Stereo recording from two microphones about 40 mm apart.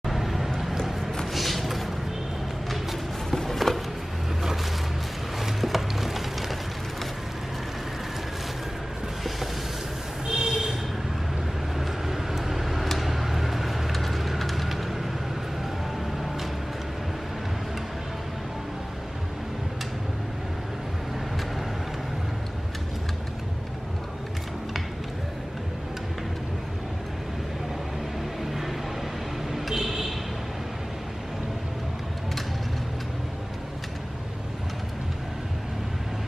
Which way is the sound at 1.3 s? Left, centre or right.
Centre.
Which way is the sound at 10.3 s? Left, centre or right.
Centre.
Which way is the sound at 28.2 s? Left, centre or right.
Centre.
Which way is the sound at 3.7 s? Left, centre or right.
Centre.